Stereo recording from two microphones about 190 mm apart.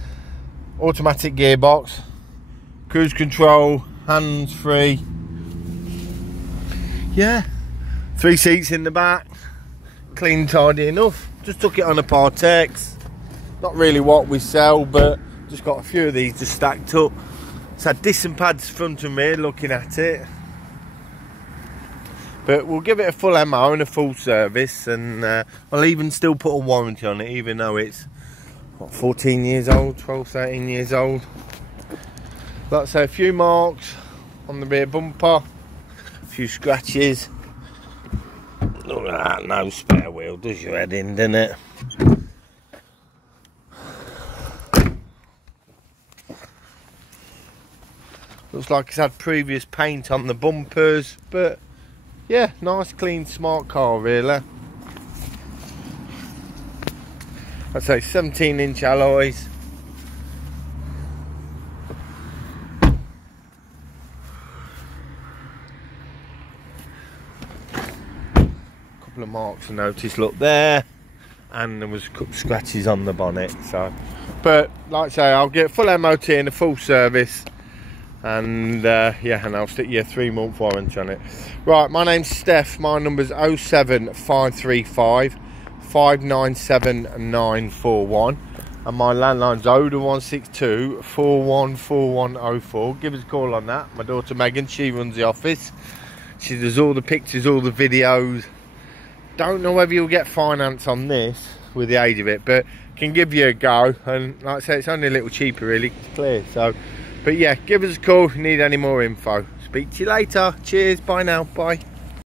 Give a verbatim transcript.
automatic gearbox, cruise control, hands free. Yeah, three seats in the back, clean, tidy enough. Just took it on a Partex. Not really what we sell, but just got a few of these just stacked up. It's had disc and pads front and rear looking at it. But we'll give it a full M O and a full service, and uh, I'll even still put a warranty on it, even though it's what, fourteen years old, twelve, thirteen years old. Like I say, a few marks on the rear bumper, a few scratches. Look at that, no spare wheel, does your head in, doesn't it? Looks like it's had previous paint on the bumpers, but yeah, nice, clean, smart car, really. I'd say seventeen inch alloys. Couple of marks I noticed, look there, and there was a couple of scratches on the bonnet. So, but like I say, I'll get full M O T and a full service. And uh, yeah, and I'll stick you a three month warranty on it. Right, my name's Steph. My number's oh seven five three five, five nine seven nine four one, and my landline's oh one six two, four one four one oh four. Give us a call on that. My daughter Megan, she runs the office. She does all the pictures, all the videos. Don't know whether you'll get finance on this with the age of it, but can give you a go. And like I say, it's only a little cheaper, really. It's clear. So. But yeah, give us a call if you need any more info. Speak to you later. Cheers. Bye now. Bye.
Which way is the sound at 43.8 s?
15° left (ahead or behind).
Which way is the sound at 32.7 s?
5° right (ahead or behind).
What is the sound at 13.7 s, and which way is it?
Speech, 15° left (ahead or behind).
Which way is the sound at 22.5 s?
Centre (ahead or behind).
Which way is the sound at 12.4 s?
5° right (ahead or behind).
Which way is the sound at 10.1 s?
Centre (ahead or behind).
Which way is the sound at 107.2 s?
10° left (ahead or behind).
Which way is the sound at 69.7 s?
5° left (ahead or behind).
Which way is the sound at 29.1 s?
15° left (ahead or behind).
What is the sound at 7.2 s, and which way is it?
Speech, 25° left (ahead or behind).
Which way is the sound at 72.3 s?
20° left (ahead or behind).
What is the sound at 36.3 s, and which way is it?
Speech, 5° left (ahead or behind).